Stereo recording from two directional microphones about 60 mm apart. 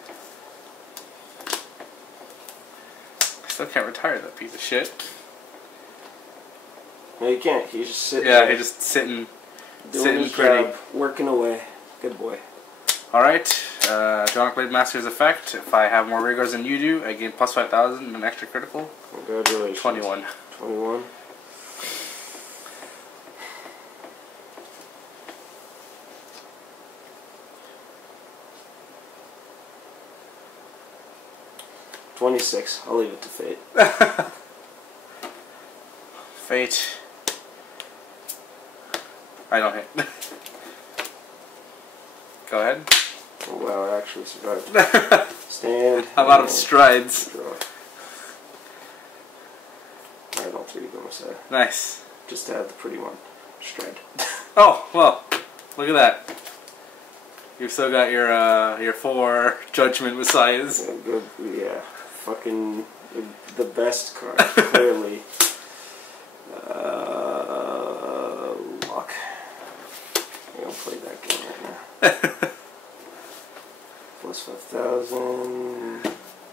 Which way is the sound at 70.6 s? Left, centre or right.
Right.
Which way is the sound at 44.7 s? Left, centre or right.
Left.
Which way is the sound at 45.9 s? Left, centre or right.
Left.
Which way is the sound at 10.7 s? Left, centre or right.
Right.